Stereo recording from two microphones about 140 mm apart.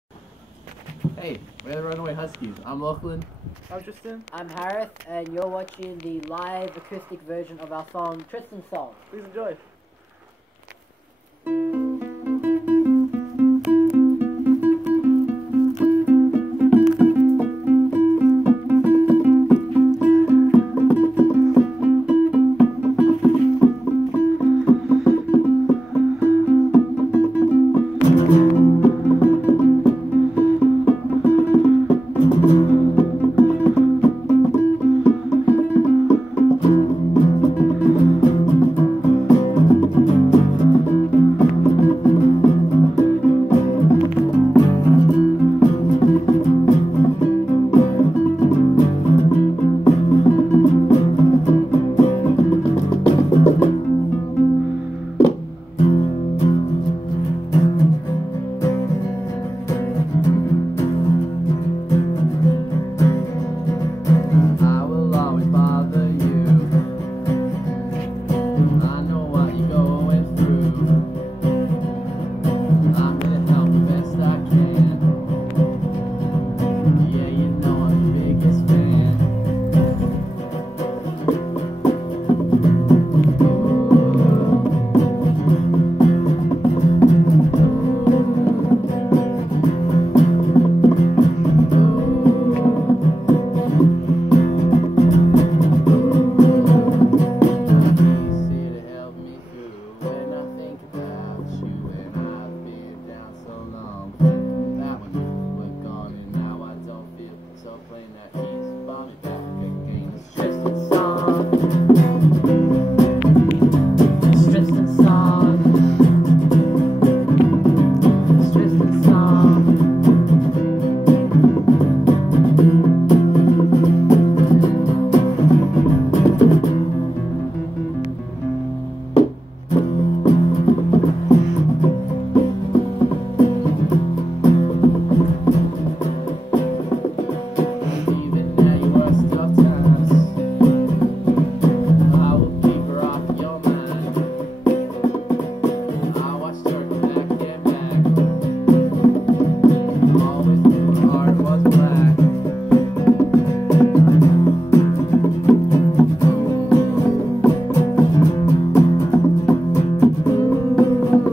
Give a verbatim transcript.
Hey, we're the Runaway Huskies. I'm Lachlan. I'm Tristan. I'm Harris, and you're watching the live acoustic version of our song, Tristan's Song. Please enjoy.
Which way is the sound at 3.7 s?
15° right (ahead or behind).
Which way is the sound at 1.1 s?
25° left (ahead or behind).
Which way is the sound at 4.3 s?
10° left (ahead or behind).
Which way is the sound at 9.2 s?
15° right (ahead or behind).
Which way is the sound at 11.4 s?
10° right (ahead or behind).